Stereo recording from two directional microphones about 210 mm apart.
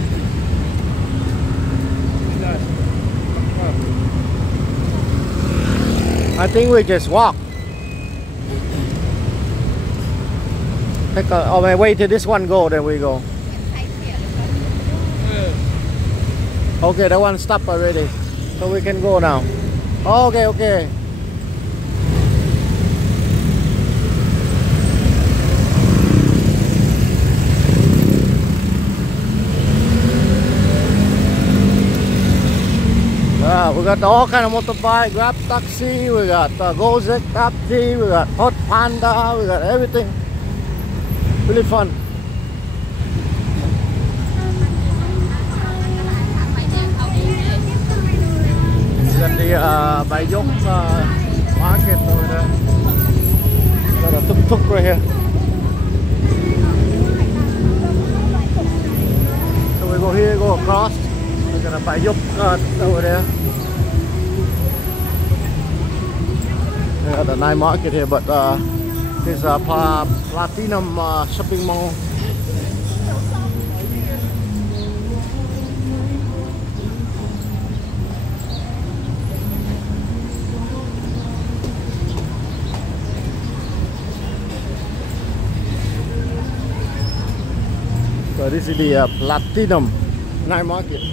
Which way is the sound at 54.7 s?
5° left (ahead or behind).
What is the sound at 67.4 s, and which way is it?
Speech, 20° left (ahead or behind).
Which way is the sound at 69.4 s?
Centre (ahead or behind).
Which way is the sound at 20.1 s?
20° left (ahead or behind).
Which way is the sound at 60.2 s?
10° left (ahead or behind).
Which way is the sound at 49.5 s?
5° left (ahead or behind).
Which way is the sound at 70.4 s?
15° left (ahead or behind).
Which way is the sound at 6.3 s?
5° left (ahead or behind).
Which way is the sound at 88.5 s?
15° left (ahead or behind).